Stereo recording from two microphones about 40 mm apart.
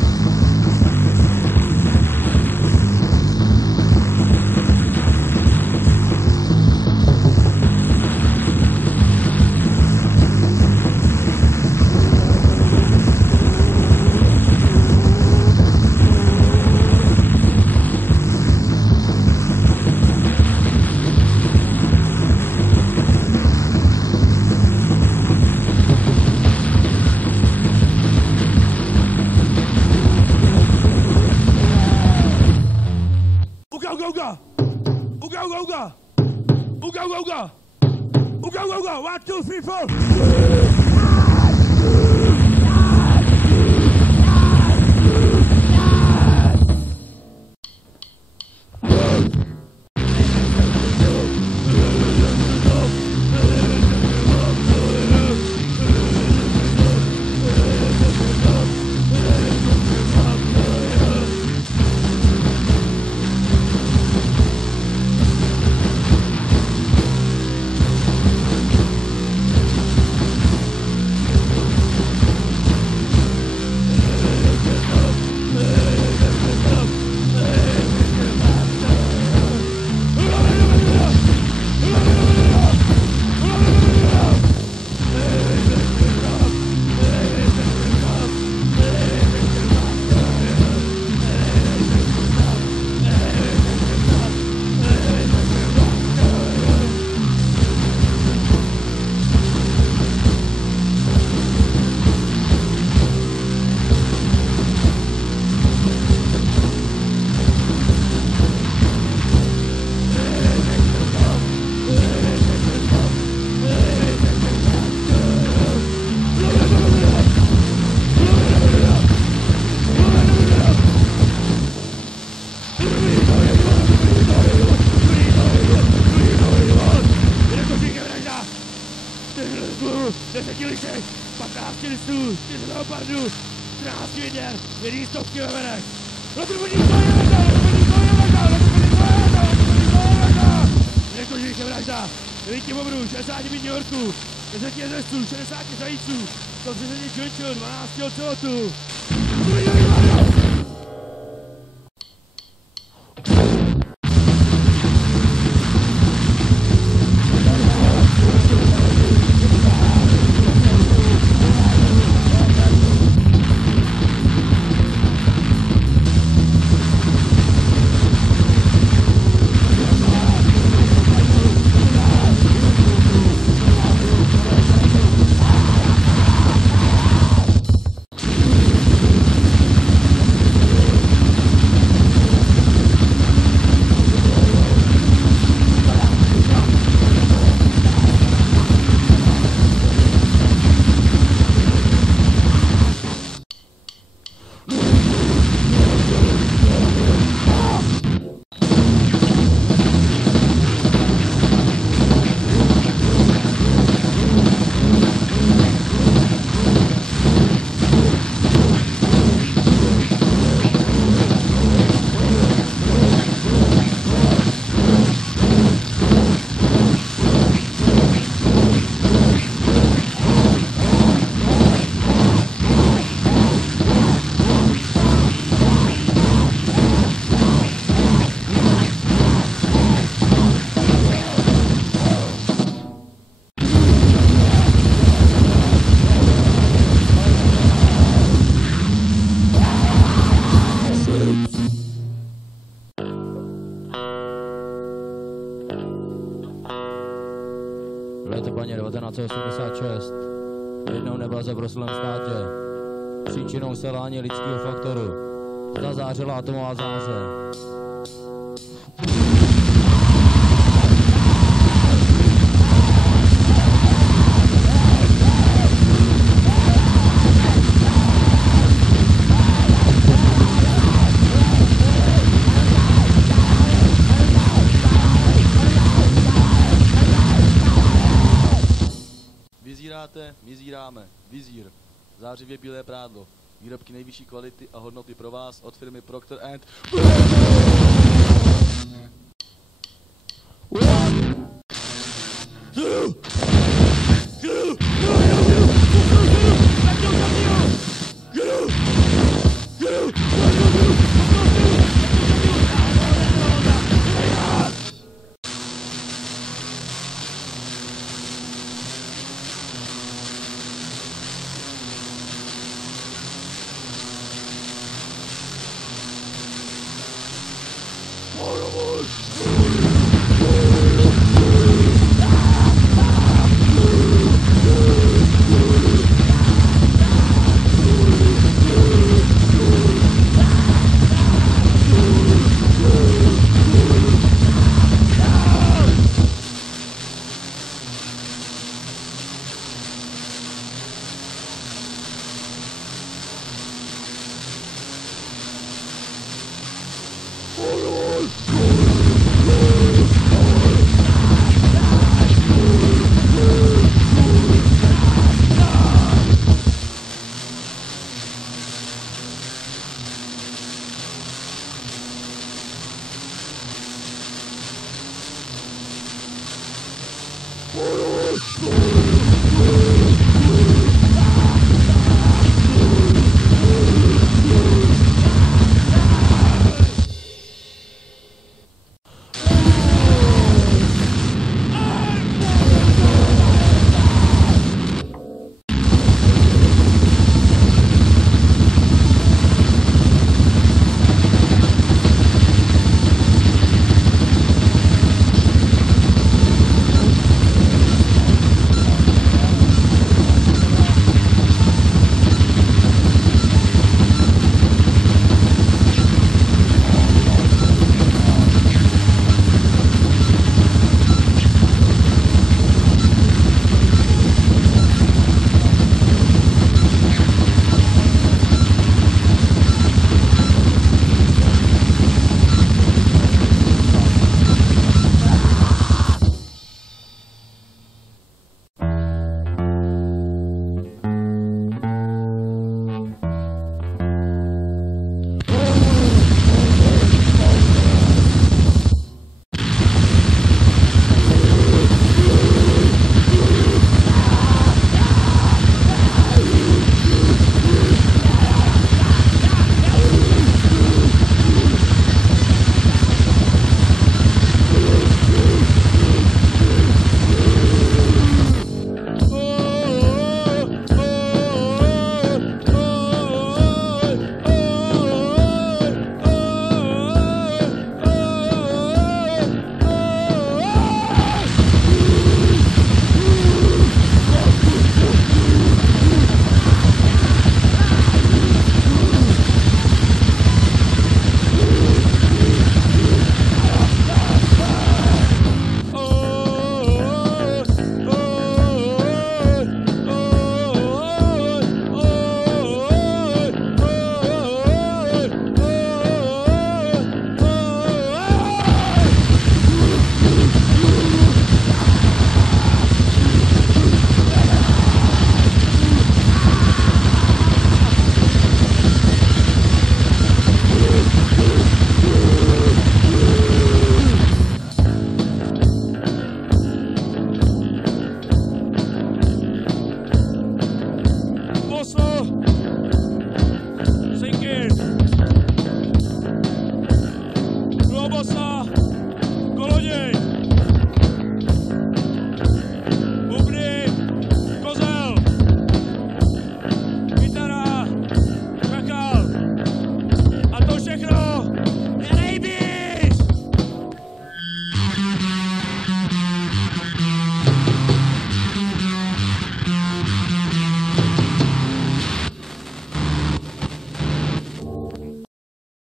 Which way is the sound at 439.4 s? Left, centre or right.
Centre.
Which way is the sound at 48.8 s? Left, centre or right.
Left.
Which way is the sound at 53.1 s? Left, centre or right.
Left.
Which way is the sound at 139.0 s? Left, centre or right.
Centre.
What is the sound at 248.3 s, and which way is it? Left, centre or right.
Music, centre.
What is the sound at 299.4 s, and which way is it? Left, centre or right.
Thunder, centre.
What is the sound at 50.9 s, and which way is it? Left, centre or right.
Music, centre.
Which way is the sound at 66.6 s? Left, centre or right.
Centre.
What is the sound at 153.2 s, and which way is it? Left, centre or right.
Music, centre.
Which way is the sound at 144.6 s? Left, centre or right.
Centre.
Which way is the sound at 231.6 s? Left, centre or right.
Centre.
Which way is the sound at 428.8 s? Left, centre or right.
Centre.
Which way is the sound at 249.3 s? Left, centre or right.
Centre.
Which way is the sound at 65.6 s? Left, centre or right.
Left.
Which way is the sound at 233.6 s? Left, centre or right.
Centre.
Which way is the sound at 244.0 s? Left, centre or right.
Centre.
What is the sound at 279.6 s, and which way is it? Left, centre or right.
Speech, centre.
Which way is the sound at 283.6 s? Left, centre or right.
Centre.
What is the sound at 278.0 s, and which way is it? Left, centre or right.
Music, centre.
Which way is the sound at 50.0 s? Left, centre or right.
Left.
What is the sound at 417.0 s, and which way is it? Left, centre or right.
Music, centre.